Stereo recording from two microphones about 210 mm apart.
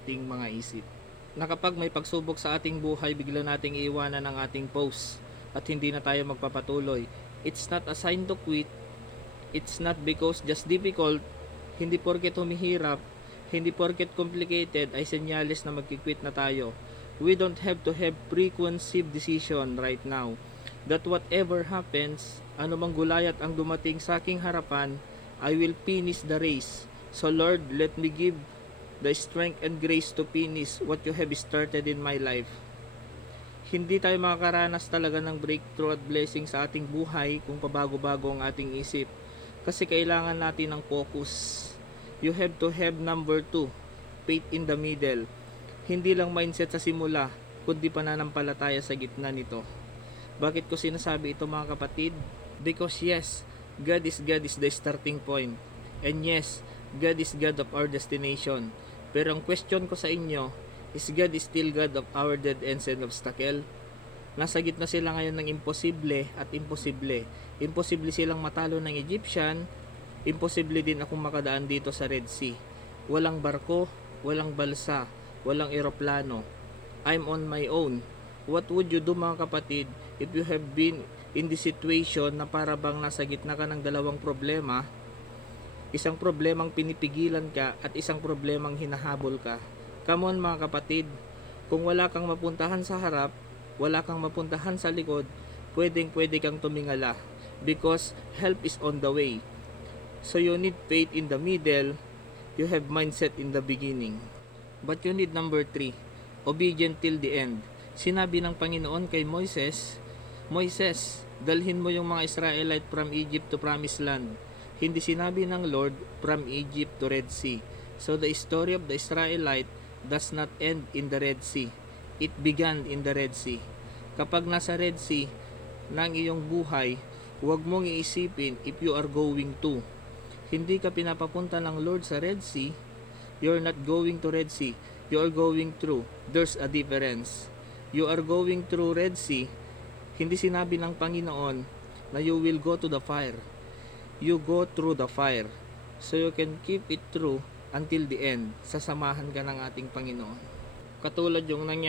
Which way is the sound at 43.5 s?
20° right (ahead or behind).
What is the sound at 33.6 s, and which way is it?
Speech, 20° right (ahead or behind).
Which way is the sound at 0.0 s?
20° right (ahead or behind).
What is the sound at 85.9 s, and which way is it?
A man's voice, 20° right (ahead or behind).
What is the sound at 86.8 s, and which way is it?
Speech, 20° right (ahead or behind).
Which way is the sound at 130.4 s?
20° right (ahead or behind).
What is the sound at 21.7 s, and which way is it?
Speech, 20° right (ahead or behind).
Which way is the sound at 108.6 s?
20° right (ahead or behind).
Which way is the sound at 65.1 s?
20° right (ahead or behind).